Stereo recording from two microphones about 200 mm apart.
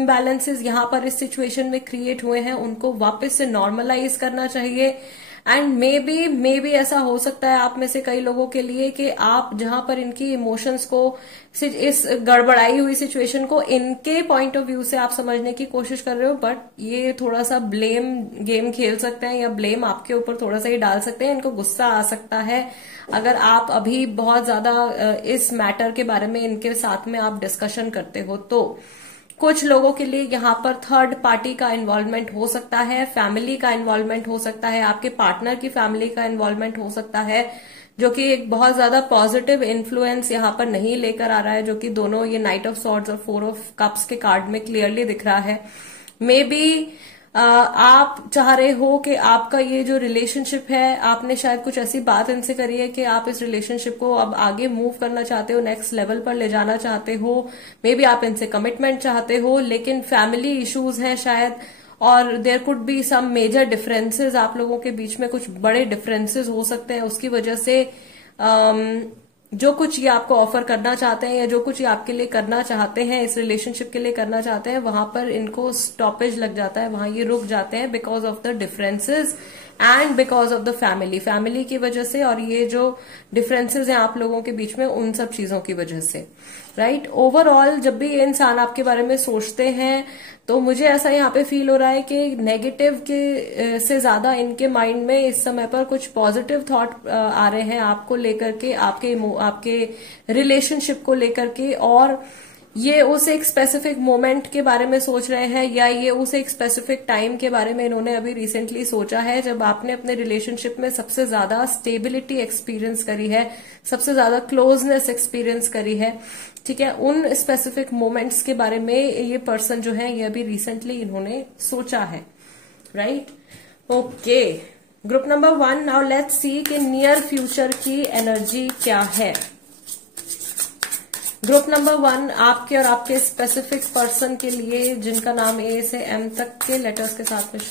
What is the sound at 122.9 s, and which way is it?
A woman's voice, 60° left (ahead or behind).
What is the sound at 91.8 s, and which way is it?
A woman's voice, 50° left (ahead or behind).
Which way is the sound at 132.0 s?
50° left (ahead or behind).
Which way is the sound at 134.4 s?
65° left (ahead or behind).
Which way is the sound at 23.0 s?
50° left (ahead or behind).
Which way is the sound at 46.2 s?
50° left (ahead or behind).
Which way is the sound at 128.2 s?
50° left (ahead or behind).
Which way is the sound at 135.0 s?
50° left (ahead or behind).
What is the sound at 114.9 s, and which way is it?
A woman's voice, 50° left (ahead or behind).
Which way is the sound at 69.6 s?
45° left (ahead or behind).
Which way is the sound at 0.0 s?
55° left (ahead or behind).